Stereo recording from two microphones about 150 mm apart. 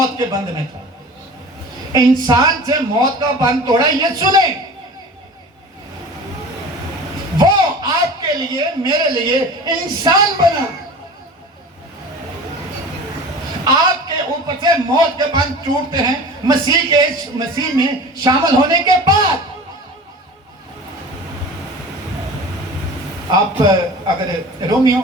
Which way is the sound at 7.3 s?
25° right (ahead or behind).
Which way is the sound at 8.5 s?
25° right (ahead or behind).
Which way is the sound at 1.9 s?
25° right (ahead or behind).